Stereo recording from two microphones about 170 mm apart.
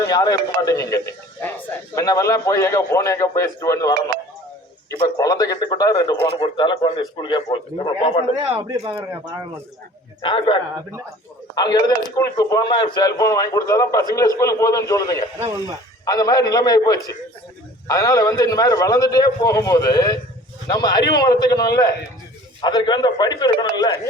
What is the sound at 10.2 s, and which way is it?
Speech, 30° left (ahead or behind).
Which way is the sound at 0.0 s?
20° left (ahead or behind).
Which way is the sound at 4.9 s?
20° left (ahead or behind).